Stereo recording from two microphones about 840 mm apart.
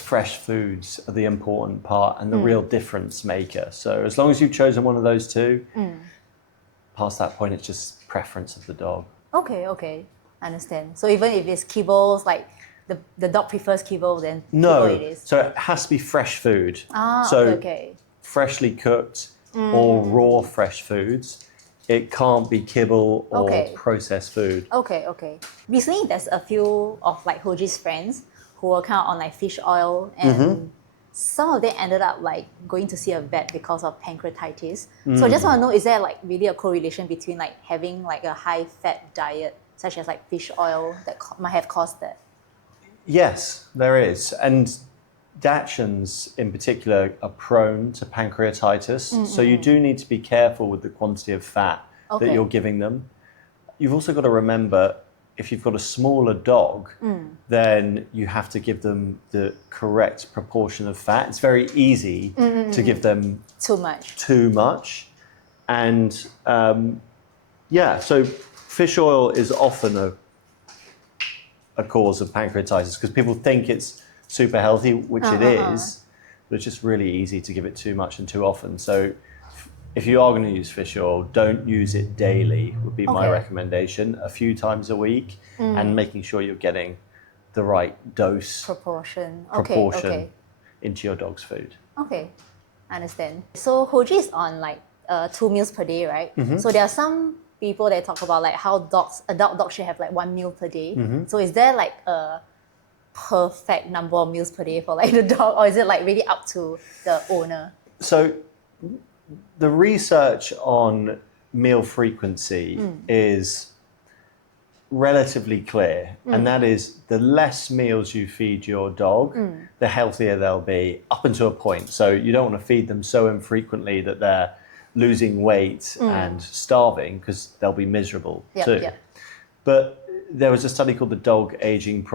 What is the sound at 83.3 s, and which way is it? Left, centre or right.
Speech, left.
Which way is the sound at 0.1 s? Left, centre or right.
Left.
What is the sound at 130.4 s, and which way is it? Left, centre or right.
Speech, left.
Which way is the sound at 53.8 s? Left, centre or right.
Left.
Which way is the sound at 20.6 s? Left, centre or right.
Left.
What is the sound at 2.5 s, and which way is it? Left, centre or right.
Speech, left.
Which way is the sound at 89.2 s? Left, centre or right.
Right.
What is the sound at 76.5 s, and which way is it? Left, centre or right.
Speech, left.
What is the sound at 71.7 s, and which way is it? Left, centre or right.
Speech, left.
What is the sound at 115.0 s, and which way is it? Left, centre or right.
Speech, left.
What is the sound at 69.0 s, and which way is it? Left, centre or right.
Speech, left.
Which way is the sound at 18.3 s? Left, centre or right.
Left.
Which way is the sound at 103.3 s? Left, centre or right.
Right.